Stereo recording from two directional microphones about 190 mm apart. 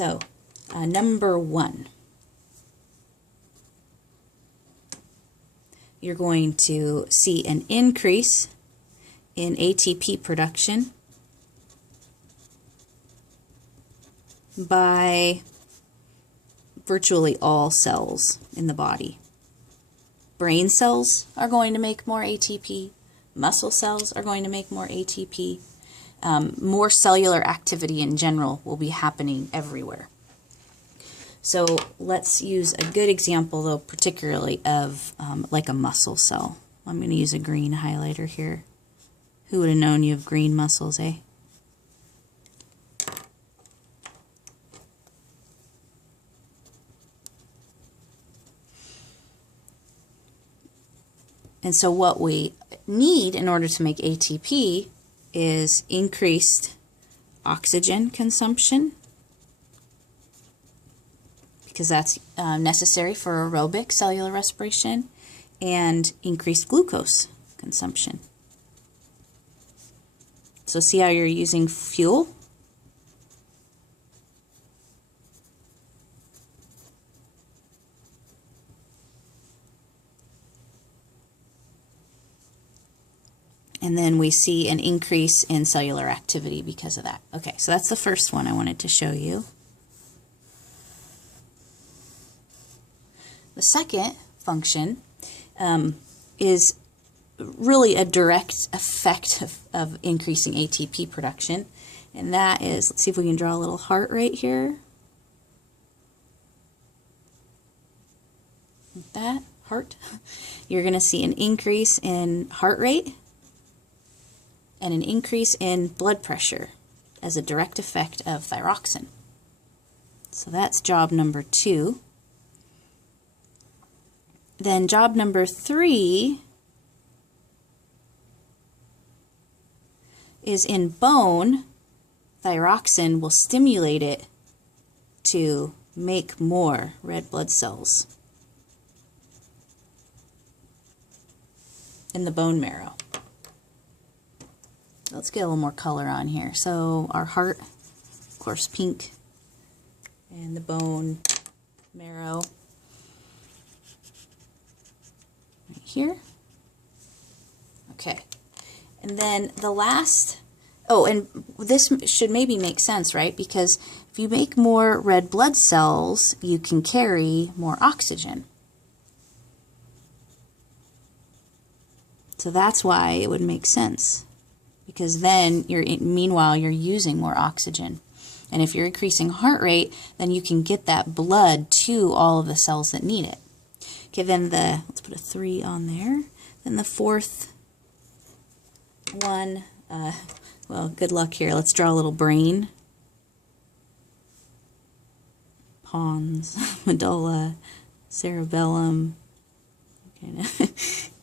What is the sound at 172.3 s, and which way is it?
Speech, 30° left (ahead or behind).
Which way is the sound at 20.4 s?
35° left (ahead or behind).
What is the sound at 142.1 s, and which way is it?
Speech, 30° left (ahead or behind).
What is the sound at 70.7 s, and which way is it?
Speech, 35° left (ahead or behind).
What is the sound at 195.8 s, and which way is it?
Speech, 35° left (ahead or behind).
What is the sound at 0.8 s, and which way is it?
Speech, 35° left (ahead or behind).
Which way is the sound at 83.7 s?
35° left (ahead or behind).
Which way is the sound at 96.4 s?
30° left (ahead or behind).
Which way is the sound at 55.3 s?
35° left (ahead or behind).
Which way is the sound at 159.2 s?
30° left (ahead or behind).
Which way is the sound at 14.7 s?
35° left (ahead or behind).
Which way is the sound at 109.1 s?
30° left (ahead or behind).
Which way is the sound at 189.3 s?
40° left (ahead or behind).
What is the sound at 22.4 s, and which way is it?
Speech, 20° left (ahead or behind).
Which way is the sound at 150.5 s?
40° left (ahead or behind).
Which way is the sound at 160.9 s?
20° left (ahead or behind).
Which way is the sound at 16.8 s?
40° left (ahead or behind).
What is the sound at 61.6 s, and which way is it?
A woman's voice, 35° left (ahead or behind).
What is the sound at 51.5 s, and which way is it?
Speech, 35° left (ahead or behind).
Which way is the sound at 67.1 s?
35° left (ahead or behind).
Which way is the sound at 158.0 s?
25° left (ahead or behind).